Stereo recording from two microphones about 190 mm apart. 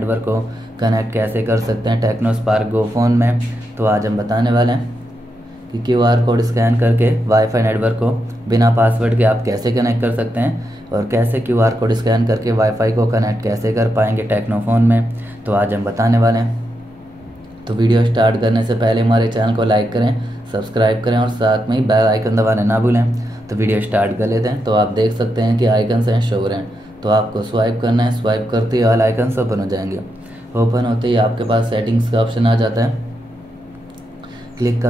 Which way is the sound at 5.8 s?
20° right (ahead or behind).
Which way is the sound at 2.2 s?
5° right (ahead or behind).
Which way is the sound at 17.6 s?
25° right (ahead or behind).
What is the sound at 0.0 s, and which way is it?
Speech, 10° right (ahead or behind).